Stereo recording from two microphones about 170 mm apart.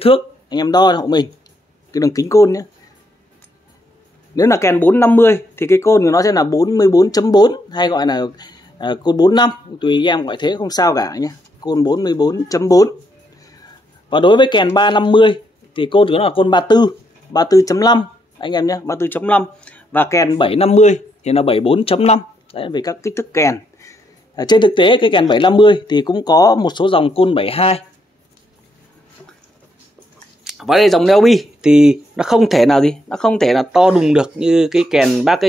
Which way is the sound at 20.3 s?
30° left (ahead or behind).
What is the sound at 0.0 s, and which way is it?
Speech, 30° left (ahead or behind).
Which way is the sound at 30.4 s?
Centre (ahead or behind).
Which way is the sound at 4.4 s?
15° left (ahead or behind).